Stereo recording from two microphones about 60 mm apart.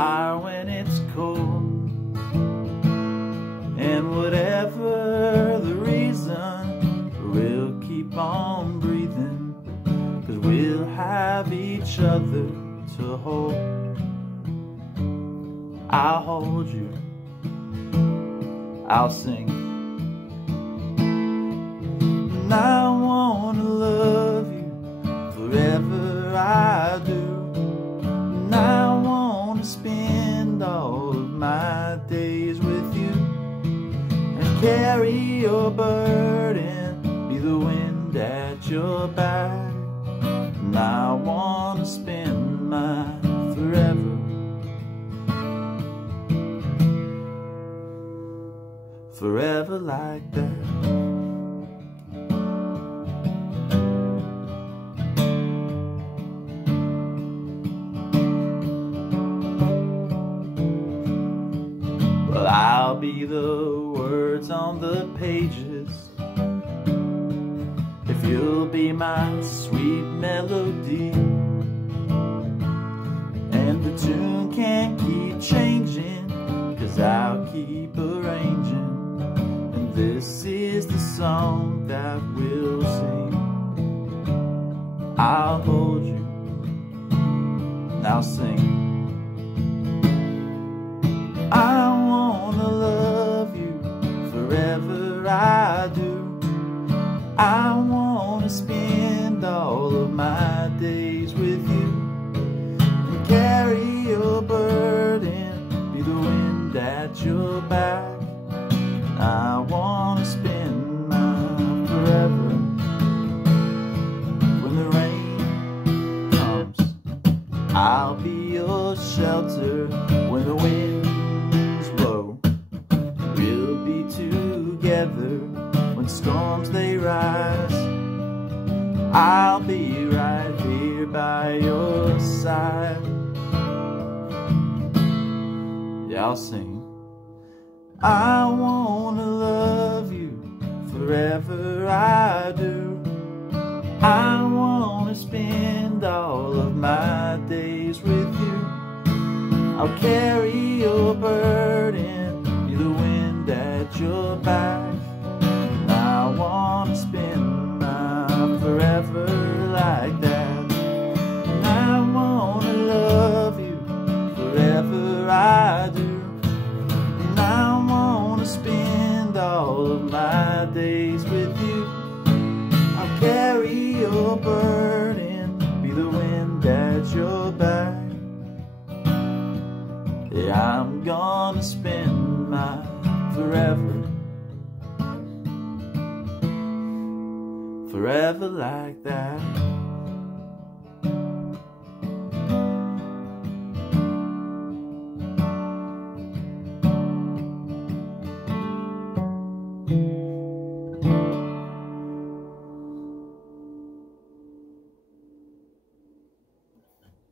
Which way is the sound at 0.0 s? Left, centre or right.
Left.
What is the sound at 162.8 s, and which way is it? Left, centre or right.
Music, left.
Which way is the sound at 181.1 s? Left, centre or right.
Left.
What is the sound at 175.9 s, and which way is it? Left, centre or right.
Music, left.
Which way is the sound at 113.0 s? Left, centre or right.
Right.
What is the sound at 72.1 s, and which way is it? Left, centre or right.
Music, right.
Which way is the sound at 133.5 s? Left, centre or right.
Right.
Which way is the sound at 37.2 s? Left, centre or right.
Left.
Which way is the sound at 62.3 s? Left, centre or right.
Left.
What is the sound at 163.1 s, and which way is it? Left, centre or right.
Music, left.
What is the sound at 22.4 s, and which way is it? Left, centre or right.
Music, left.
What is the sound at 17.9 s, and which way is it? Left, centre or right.
Music, right.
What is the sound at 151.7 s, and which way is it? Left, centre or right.
Music, left.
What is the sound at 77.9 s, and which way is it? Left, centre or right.
Music, left.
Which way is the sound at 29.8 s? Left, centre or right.
Left.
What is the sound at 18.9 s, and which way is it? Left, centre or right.
Music, left.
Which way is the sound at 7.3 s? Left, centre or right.
Left.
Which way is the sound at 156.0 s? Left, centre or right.
Left.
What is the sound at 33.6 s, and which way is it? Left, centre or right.
Music, right.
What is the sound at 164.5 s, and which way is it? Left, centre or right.
Music, left.